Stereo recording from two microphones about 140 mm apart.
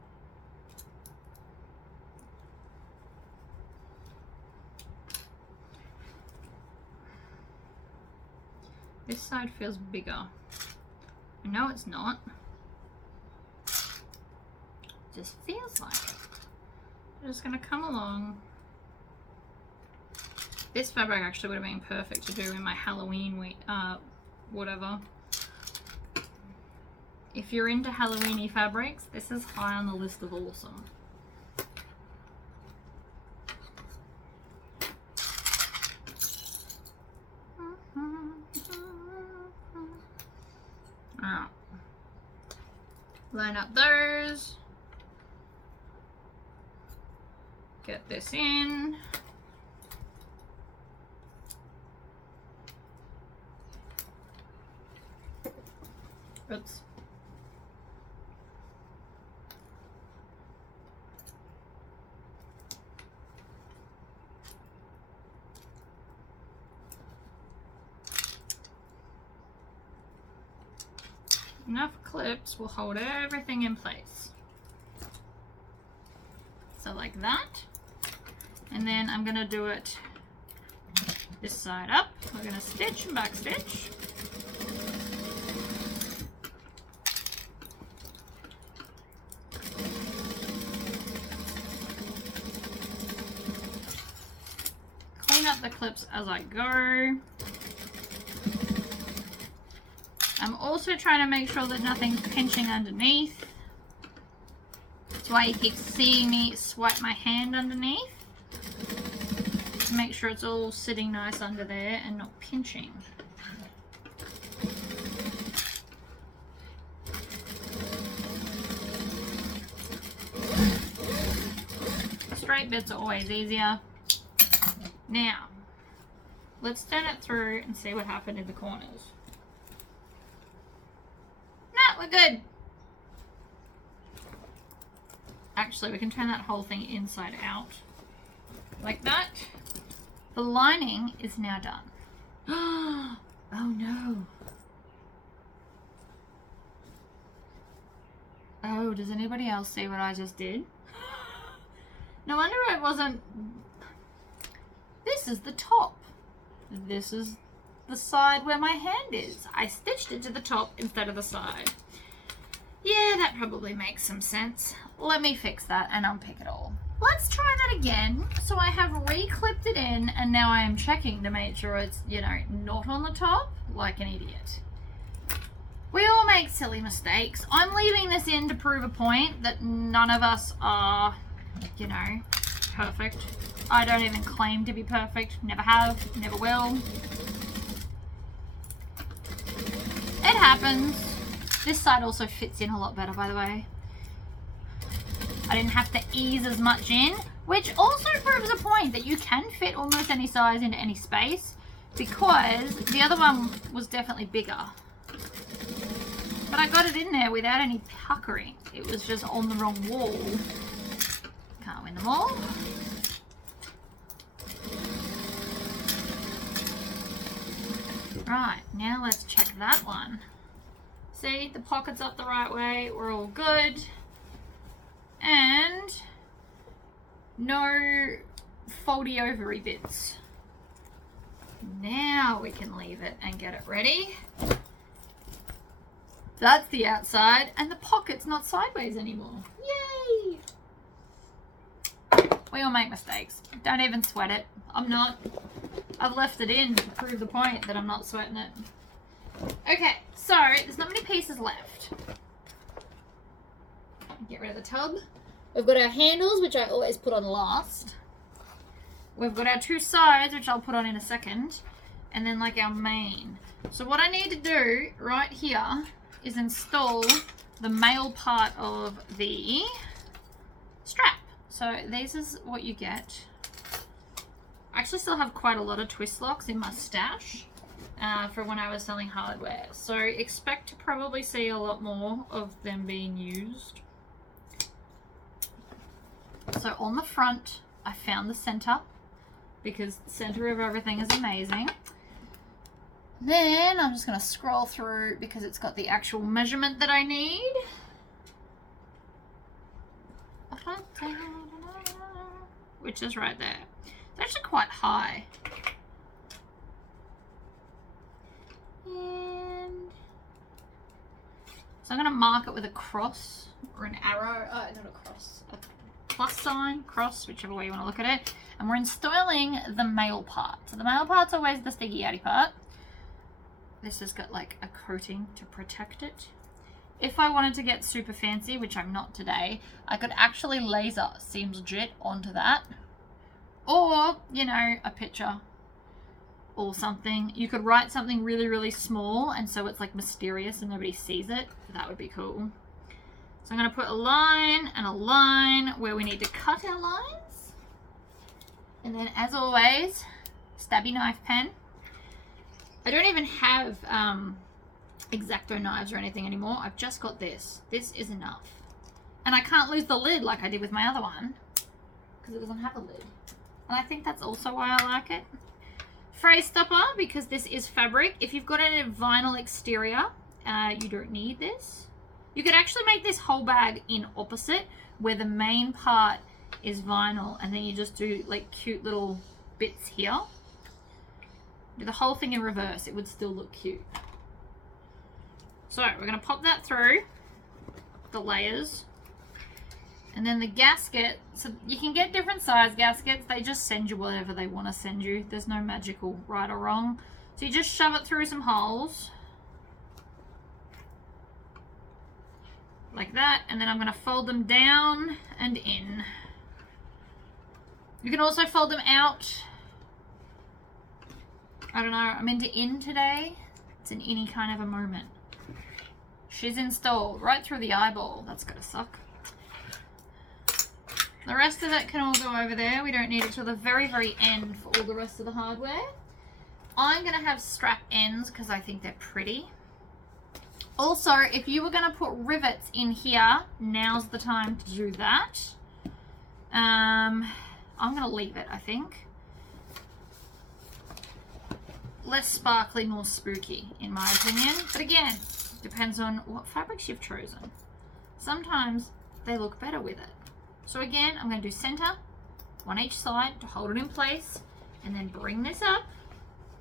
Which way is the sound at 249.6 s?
20° left (ahead or behind).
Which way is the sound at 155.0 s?
10° left (ahead or behind).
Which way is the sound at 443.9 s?
15° right (ahead or behind).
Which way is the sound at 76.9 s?
10° left (ahead or behind).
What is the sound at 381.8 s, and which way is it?
A woman's voice, 10° left (ahead or behind).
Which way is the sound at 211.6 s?
5° left (ahead or behind).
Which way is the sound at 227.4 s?
10° left (ahead or behind).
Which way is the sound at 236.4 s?
10° left (ahead or behind).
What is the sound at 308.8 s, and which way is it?
Music, 20° left (ahead or behind).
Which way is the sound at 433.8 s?
10° left (ahead or behind).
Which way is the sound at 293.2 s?
25° left (ahead or behind).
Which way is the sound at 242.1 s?
35° left (ahead or behind).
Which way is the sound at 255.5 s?
40° left (ahead or behind).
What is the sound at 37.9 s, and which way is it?
Female singing, 10° left (ahead or behind).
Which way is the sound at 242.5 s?
10° left (ahead or behind).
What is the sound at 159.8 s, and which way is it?
A woman's voice, 15° left (ahead or behind).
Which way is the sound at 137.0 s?
10° left (ahead or behind).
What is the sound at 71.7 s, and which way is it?
A woman's voice, 5° left (ahead or behind).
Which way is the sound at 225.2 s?
10° left (ahead or behind).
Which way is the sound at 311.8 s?
10° left (ahead or behind).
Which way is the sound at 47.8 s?
5° left (ahead or behind).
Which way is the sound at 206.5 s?
10° left (ahead or behind).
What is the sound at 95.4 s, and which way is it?
A woman's voice, 10° left (ahead or behind).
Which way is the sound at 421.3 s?
5° left (ahead or behind).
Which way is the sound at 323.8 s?
10° left (ahead or behind).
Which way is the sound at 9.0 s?
10° left (ahead or behind).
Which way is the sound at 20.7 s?
5° left (ahead or behind).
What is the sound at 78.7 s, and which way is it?
A woman's voice, 10° left (ahead or behind).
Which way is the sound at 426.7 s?
15° left (ahead or behind).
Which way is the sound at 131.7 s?
10° left (ahead or behind).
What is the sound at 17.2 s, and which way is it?
Speech, 10° left (ahead or behind).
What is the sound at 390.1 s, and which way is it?
A woman's voice, 10° left (ahead or behind).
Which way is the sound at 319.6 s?
10° left (ahead or behind).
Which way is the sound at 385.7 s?
15° left (ahead or behind).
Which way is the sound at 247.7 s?
10° left (ahead or behind).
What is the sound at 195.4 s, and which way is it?
A woman's voice, 10° left (ahead or behind).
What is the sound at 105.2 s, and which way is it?
A woman's voice, 10° left (ahead or behind).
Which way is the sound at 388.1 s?
10° left (ahead or behind).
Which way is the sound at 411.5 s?
10° left (ahead or behind).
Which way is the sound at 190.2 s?
5° left (ahead or behind).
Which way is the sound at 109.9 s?
5° left (ahead or behind).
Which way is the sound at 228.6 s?
10° left (ahead or behind).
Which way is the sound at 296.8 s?
Centre (ahead or behind).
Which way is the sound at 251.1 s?
10° left (ahead or behind).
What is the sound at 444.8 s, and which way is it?
A woman's voice, 15° left (ahead or behind).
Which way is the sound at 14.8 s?
10° left (ahead or behind).